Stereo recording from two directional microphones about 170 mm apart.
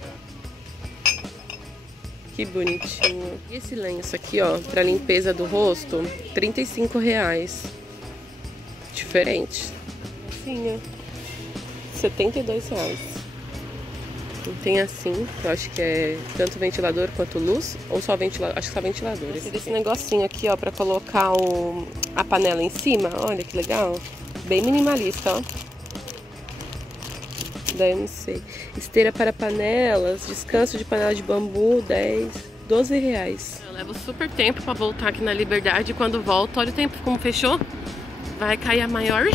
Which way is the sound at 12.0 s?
20° right (ahead or behind).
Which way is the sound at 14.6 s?
20° right (ahead or behind).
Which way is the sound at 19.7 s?
20° right (ahead or behind).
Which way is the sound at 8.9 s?
10° right (ahead or behind).